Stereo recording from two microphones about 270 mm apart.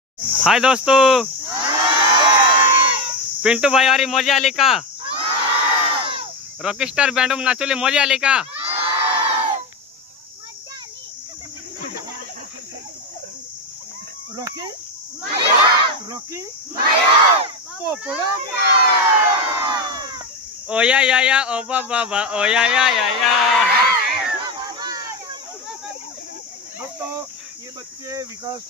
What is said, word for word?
हाय दोस्तों, पिंटू भाई वारी मजा आली का? रॉकस्टार बँड नाचवली मजा आली का? रॉकी रॉकी ओ या या या ओ बाबा बा ओ या या या या। दोस्तों ये बच्चे विकास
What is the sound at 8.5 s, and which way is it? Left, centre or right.
Crowd, right.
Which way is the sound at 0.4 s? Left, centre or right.
Centre.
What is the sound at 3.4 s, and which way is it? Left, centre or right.
Speech, centre.